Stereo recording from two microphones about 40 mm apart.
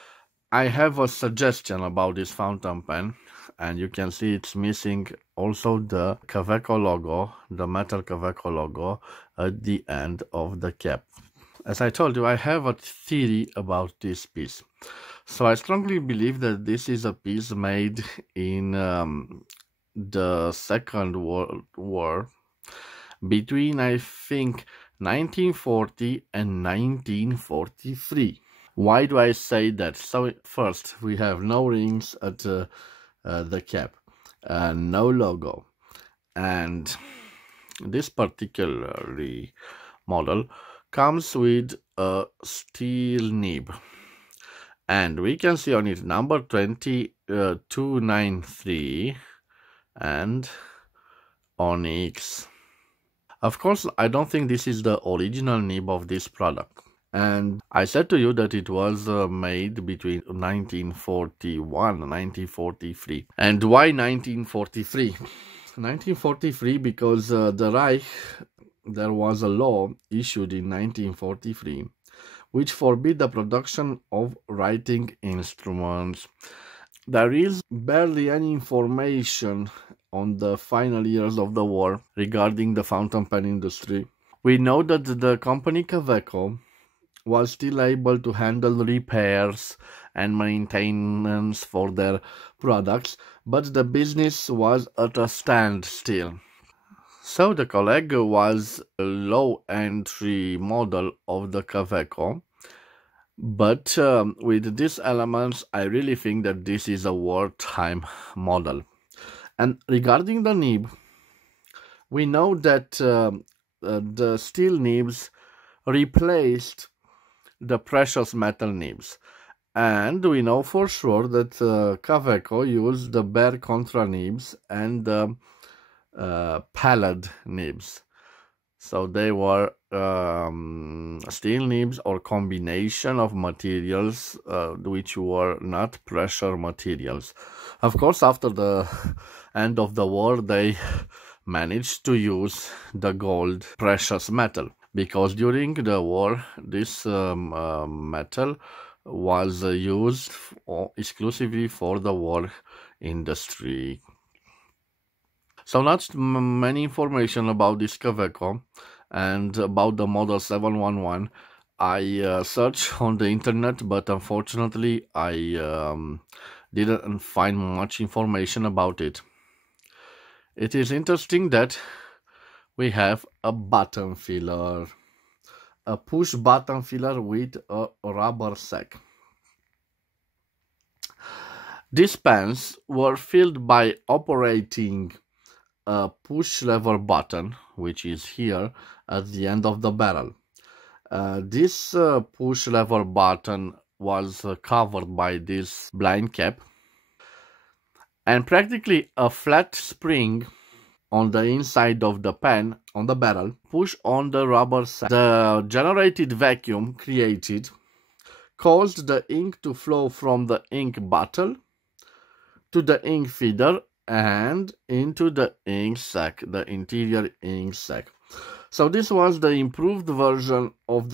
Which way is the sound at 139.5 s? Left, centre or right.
Right.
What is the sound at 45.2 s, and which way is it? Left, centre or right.
Speech, centre.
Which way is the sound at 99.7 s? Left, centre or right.
Centre.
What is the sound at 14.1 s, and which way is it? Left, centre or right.
Speech, centre.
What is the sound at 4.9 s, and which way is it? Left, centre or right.
Speech, right.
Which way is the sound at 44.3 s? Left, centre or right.
Centre.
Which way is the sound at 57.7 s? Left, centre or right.
Right.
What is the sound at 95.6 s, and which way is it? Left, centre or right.
Speech, centre.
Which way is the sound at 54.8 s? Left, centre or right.
Centre.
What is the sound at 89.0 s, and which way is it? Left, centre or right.
Speech, right.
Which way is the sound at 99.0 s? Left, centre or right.
Centre.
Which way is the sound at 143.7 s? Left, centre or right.
Centre.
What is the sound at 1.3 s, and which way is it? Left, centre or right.
Speech, centre.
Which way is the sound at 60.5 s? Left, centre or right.
Right.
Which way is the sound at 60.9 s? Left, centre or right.
Right.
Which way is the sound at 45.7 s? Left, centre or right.
Right.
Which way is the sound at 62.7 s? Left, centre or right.
Centre.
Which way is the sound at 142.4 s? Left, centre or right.
Centre.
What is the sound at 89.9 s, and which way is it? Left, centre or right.
Speech, right.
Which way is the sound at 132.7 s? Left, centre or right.
Right.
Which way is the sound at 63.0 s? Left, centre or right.
Centre.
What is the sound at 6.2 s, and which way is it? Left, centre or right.
Speech, centre.